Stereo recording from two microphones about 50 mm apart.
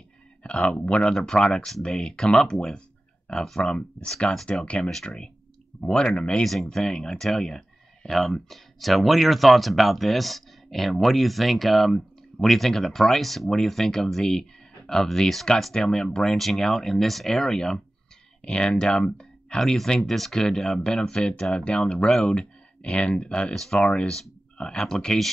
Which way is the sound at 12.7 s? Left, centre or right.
Centre.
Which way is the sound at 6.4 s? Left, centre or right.
Centre.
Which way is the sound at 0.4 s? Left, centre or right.
Left.